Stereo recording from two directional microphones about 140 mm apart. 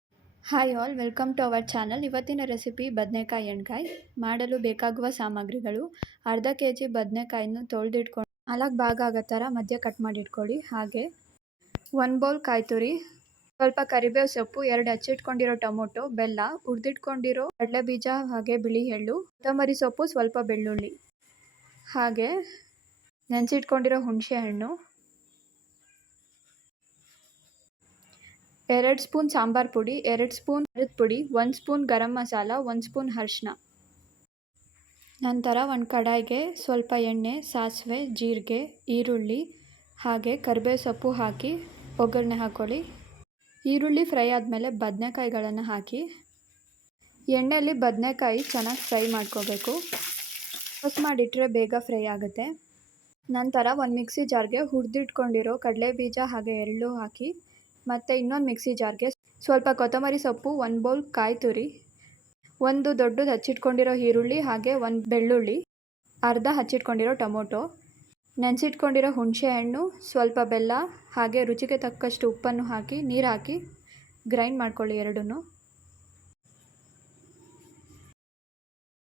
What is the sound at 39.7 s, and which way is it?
A woman's voice, 40° right (ahead or behind).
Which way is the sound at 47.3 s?
25° right (ahead or behind).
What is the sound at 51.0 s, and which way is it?
A woman's voice, 30° right (ahead or behind).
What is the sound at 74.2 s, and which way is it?
A woman's voice, 25° right (ahead or behind).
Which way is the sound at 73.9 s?
30° right (ahead or behind).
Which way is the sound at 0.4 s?
35° right (ahead or behind).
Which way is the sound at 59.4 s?
25° right (ahead or behind).